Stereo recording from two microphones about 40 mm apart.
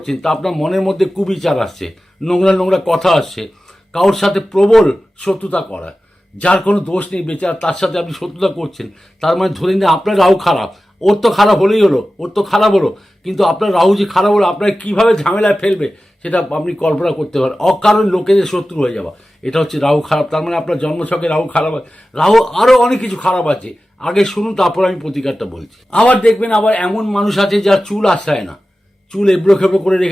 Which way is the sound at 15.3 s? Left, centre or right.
Left.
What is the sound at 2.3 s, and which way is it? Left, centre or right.
Speech, left.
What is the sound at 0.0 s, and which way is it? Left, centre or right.
Speech, centre.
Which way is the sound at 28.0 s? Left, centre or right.
Left.